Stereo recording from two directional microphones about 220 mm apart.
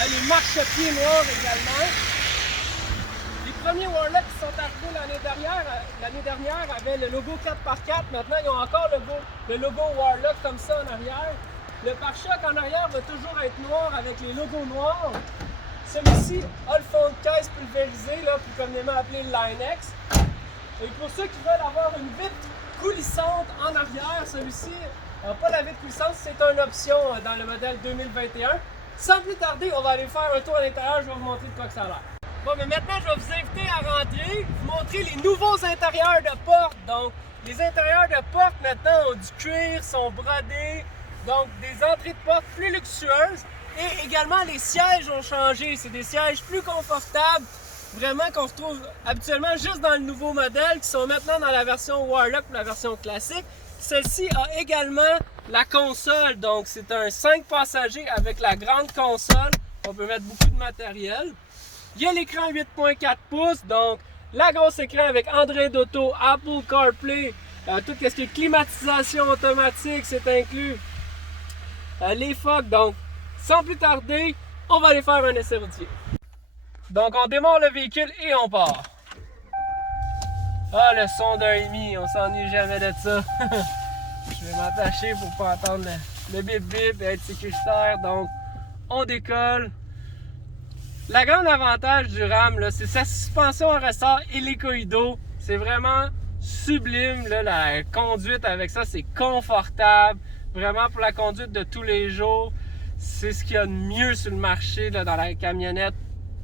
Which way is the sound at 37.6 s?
45° left (ahead or behind).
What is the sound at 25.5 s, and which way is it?
Speech, 15° left (ahead or behind).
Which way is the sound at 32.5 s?
5° left (ahead or behind).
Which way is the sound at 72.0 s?
30° left (ahead or behind).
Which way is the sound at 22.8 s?
20° left (ahead or behind).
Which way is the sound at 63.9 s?
25° left (ahead or behind).